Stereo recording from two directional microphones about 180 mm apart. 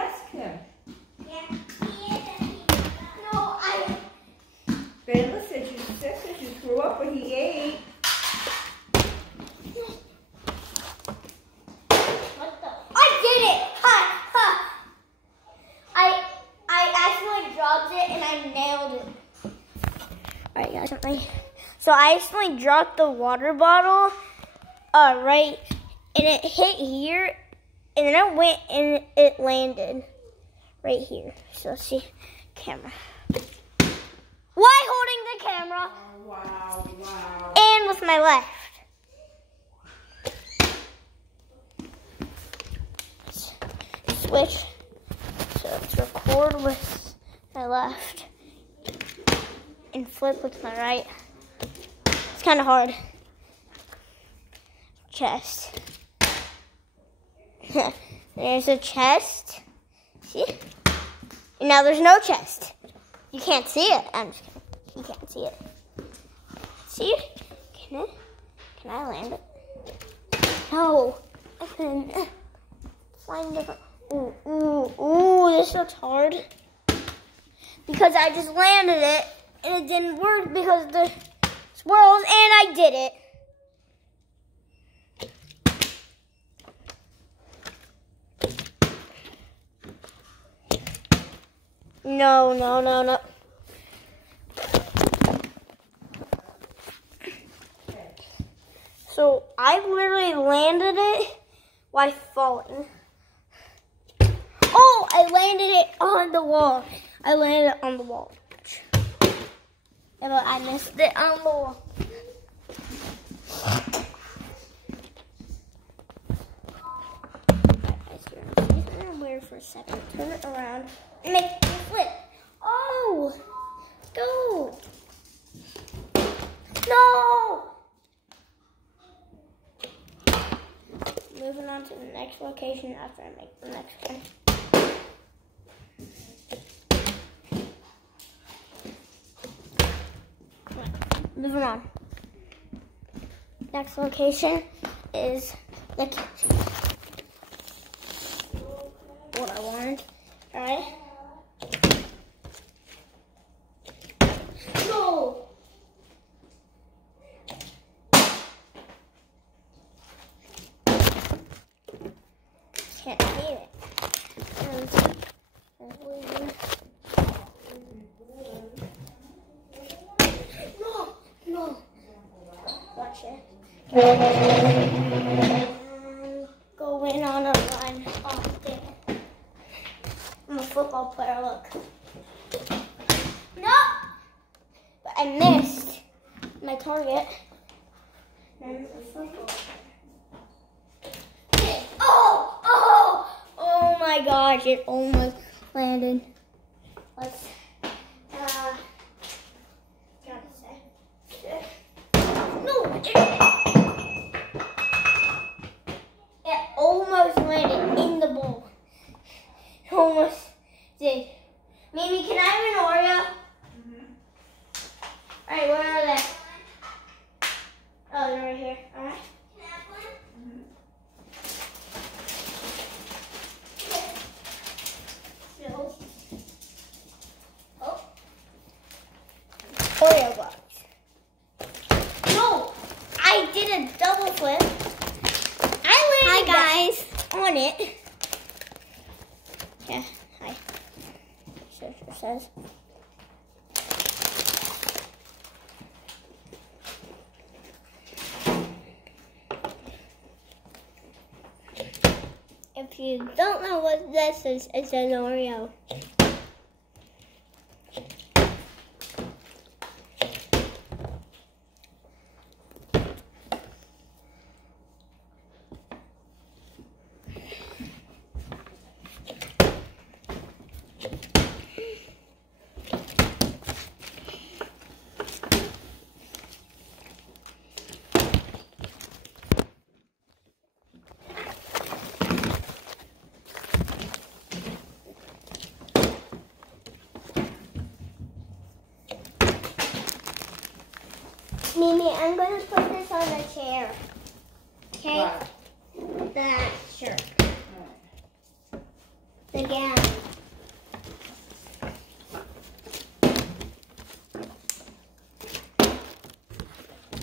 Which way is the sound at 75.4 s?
25° left (ahead or behind).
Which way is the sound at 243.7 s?
20° right (ahead or behind).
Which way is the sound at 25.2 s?
30° left (ahead or behind).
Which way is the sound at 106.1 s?
15° right (ahead or behind).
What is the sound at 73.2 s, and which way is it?
Babbling, 5° left (ahead or behind).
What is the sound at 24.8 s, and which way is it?
A woman's voice, 10° left (ahead or behind).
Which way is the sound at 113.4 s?
25° left (ahead or behind).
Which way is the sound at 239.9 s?
15° left (ahead or behind).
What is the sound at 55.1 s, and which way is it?
A woman's voice, 5° left (ahead or behind).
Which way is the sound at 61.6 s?
Centre (ahead or behind).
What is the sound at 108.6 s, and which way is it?
Music, 15° left (ahead or behind).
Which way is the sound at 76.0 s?
45° left (ahead or behind).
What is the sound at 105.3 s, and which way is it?
A child's voice, 25° left (ahead or behind).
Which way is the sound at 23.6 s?
10° left (ahead or behind).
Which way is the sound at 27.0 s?
Centre (ahead or behind).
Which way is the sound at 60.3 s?
5° right (ahead or behind).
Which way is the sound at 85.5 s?
45° left (ahead or behind).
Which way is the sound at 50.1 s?
5° right (ahead or behind).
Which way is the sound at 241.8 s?
15° left (ahead or behind).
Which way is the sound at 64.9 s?
5° left (ahead or behind).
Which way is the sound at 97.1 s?
10° left (ahead or behind).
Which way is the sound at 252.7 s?
10° left (ahead or behind).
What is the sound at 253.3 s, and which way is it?
A child's voice, 10° left (ahead or behind).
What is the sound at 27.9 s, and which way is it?
Speech, 5° left (ahead or behind).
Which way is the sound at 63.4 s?
Centre (ahead or behind).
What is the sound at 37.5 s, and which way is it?
Child singing, centre (ahead or behind).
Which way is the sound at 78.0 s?
10° right (ahead or behind).